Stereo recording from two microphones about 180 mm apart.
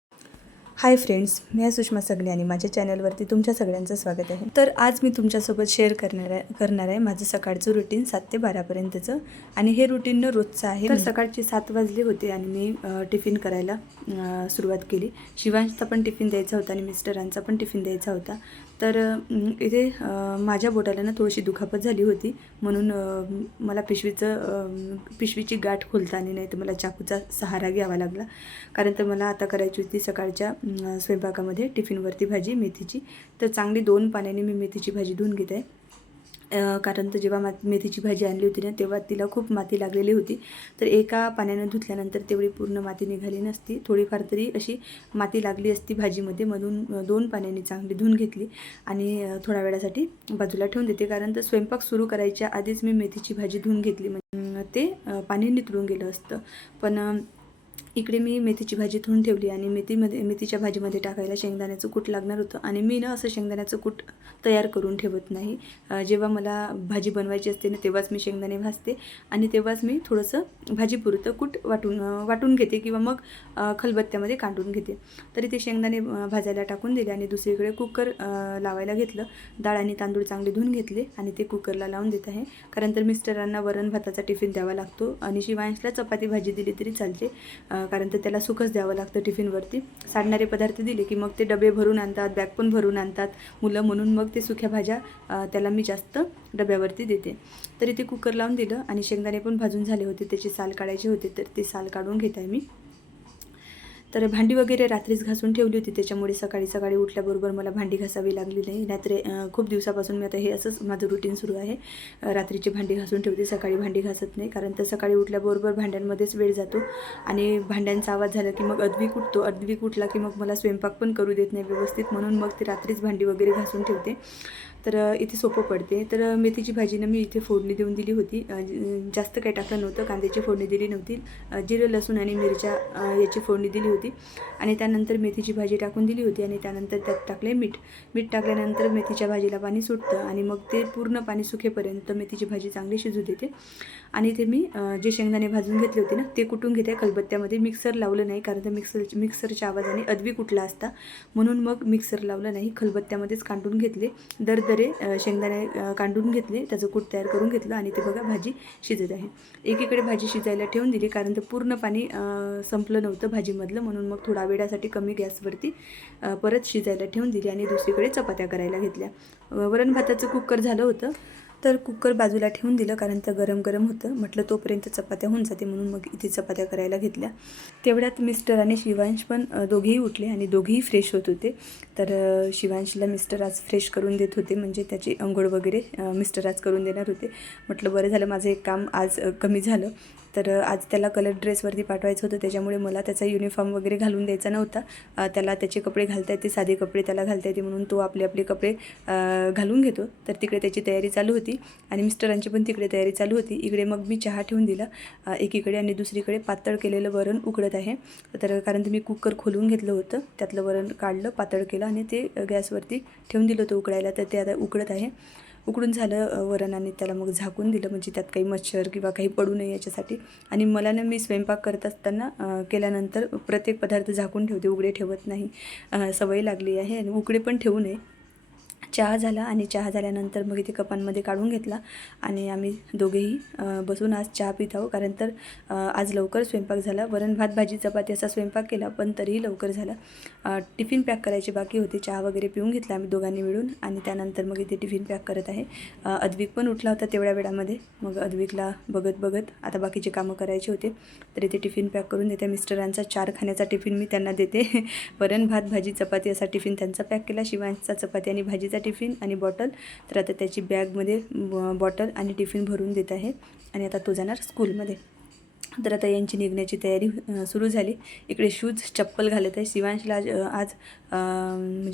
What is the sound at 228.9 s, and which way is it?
A woman's voice, 5° left (ahead or behind).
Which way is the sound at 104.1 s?
10° left (ahead or behind).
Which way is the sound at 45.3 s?
10° left (ahead or behind).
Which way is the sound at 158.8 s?
10° left (ahead or behind).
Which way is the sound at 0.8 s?
15° left (ahead or behind).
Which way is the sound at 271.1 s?
5° left (ahead or behind).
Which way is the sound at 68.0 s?
10° left (ahead or behind).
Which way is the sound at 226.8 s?
5° left (ahead or behind).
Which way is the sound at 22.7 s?
10° left (ahead or behind).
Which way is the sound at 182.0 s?
15° left (ahead or behind).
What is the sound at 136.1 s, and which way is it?
Speech, 10° left (ahead or behind).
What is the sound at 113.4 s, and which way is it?
Speech, 10° left (ahead or behind).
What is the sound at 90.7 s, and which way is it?
Speech, 10° left (ahead or behind).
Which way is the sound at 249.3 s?
10° left (ahead or behind).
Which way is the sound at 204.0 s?
5° left (ahead or behind).